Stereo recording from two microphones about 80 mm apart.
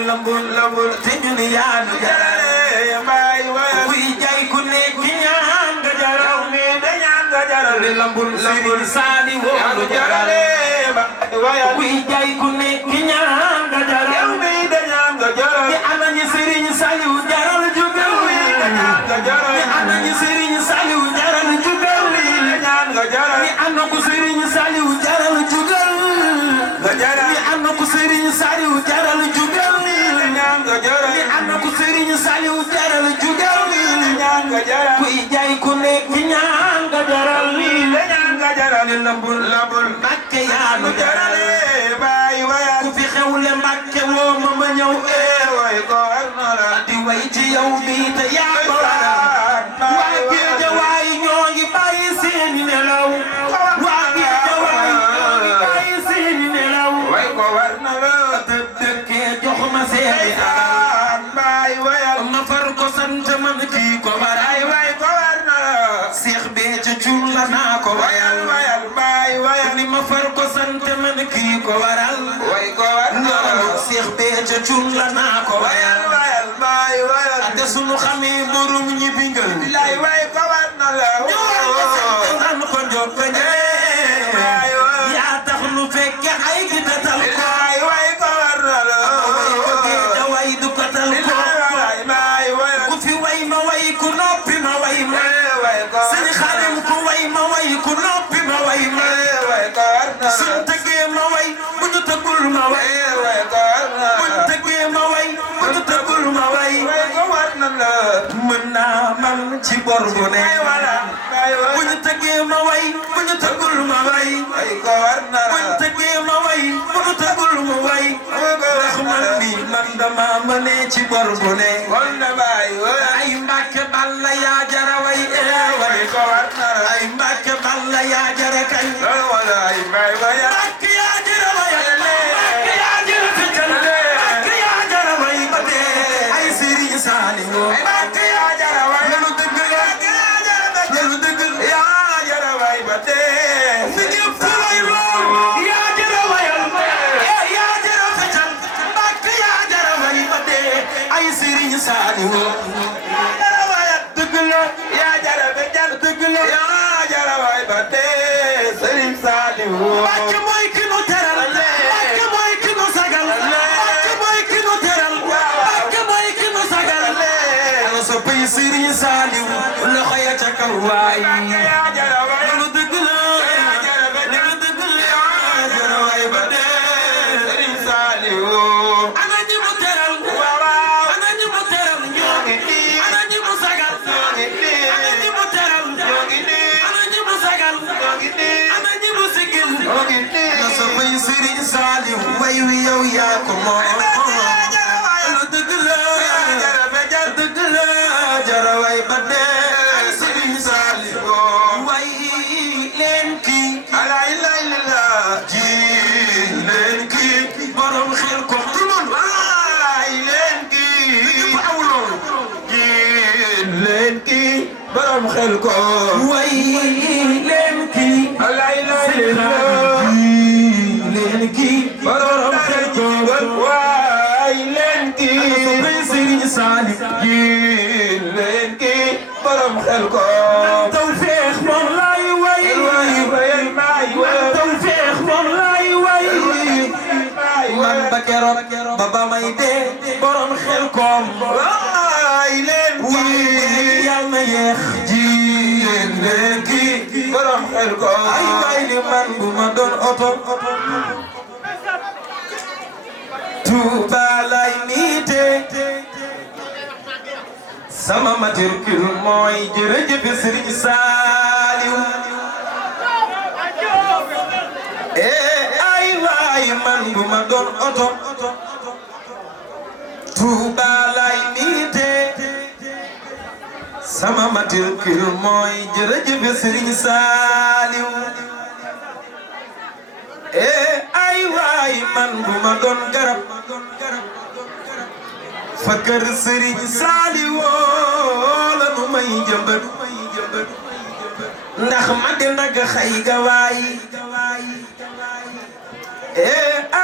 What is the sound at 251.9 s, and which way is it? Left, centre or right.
Chatter, centre.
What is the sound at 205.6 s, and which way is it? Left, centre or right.
Music, right.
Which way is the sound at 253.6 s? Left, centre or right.
Right.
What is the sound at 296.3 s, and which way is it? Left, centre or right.
Speech, right.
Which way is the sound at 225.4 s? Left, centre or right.
Right.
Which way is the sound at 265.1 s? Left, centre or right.
Right.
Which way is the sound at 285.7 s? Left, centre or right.
Right.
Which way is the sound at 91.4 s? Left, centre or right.
Right.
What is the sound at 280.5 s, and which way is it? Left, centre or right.
Speech, right.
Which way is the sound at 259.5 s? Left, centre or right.
Right.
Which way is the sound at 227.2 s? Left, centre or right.
Right.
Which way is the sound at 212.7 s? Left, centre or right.
Right.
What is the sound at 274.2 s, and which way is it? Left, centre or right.
Speech, right.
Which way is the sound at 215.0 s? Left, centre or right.
Right.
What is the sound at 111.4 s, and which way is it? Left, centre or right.
Speech, right.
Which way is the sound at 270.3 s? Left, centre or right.
Right.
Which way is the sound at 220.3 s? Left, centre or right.
Right.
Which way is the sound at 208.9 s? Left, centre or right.
Right.